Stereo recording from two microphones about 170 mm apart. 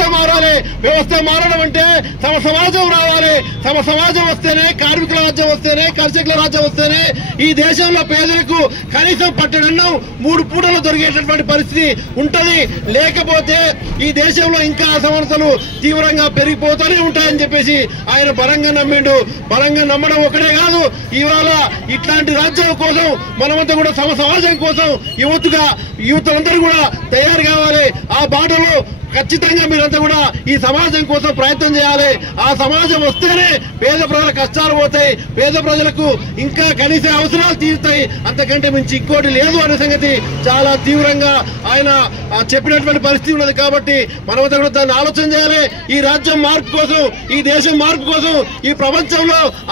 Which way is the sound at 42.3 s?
40° right (ahead or behind).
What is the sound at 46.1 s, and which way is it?
A man's voice, 40° right (ahead or behind).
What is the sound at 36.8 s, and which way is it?
Speech, 40° right (ahead or behind).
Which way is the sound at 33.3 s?
45° right (ahead or behind).